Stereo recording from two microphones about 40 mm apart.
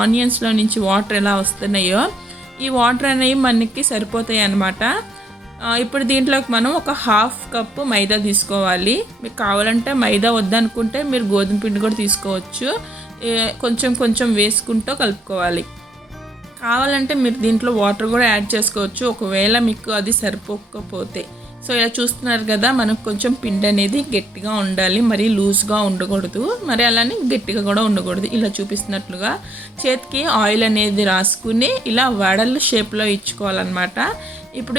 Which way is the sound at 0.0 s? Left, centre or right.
Centre.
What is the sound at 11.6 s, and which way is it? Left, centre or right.
Speech, centre.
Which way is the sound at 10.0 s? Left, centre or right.
Right.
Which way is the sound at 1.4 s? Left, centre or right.
Right.